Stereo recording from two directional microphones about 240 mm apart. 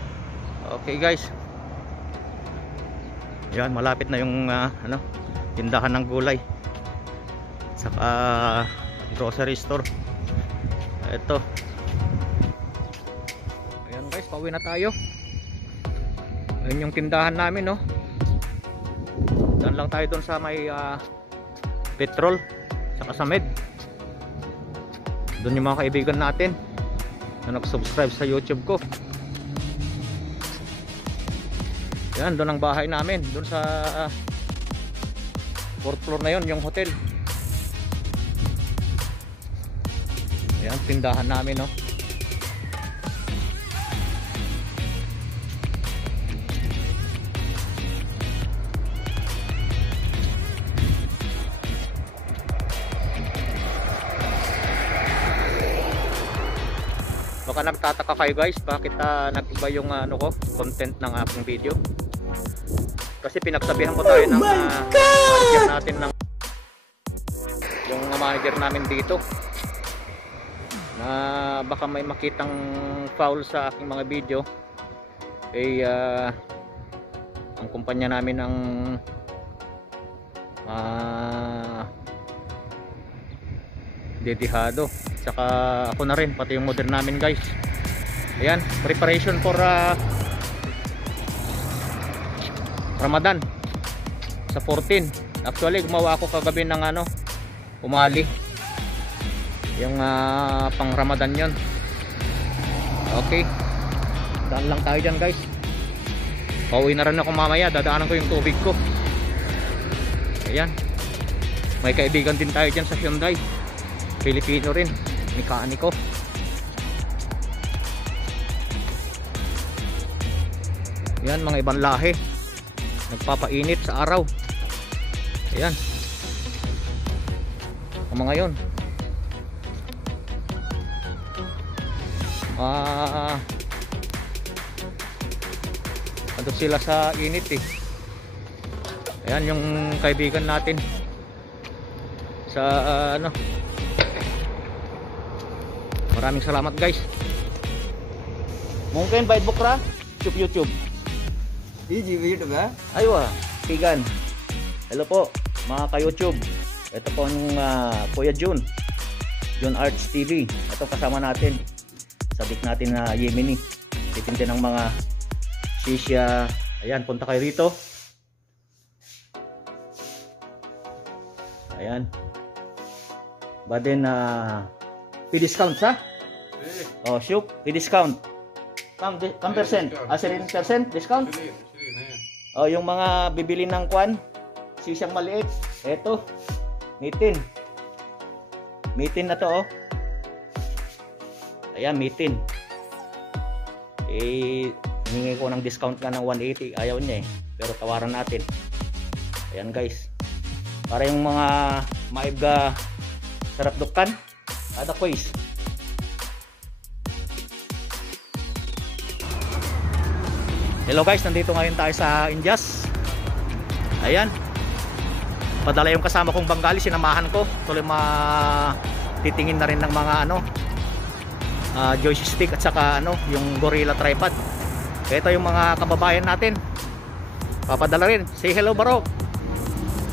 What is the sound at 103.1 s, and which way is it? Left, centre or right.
Speech, centre.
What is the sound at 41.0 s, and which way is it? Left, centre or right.
Speech, centre.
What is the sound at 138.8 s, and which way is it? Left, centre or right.
Speech, centre.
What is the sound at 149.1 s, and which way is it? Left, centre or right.
Speech, centre.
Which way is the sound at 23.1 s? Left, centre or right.
Centre.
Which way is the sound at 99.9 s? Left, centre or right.
Centre.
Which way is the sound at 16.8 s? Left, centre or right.
Centre.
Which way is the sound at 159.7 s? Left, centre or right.
Centre.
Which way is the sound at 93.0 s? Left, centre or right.
Centre.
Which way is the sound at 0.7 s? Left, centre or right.
Centre.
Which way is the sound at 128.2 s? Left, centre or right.
Centre.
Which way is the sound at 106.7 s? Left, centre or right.
Centre.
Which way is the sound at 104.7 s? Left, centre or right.
Centre.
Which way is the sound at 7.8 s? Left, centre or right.
Centre.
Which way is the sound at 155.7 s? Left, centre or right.
Centre.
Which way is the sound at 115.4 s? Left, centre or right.
Centre.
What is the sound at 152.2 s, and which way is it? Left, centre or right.
Speech, right.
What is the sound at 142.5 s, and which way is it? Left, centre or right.
Speech, centre.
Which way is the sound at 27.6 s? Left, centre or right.
Centre.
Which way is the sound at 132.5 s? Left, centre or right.
Centre.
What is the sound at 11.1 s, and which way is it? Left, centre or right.
Speech, centre.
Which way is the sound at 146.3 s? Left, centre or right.
Centre.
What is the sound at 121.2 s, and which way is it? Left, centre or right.
Speech, centre.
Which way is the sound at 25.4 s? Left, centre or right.
Centre.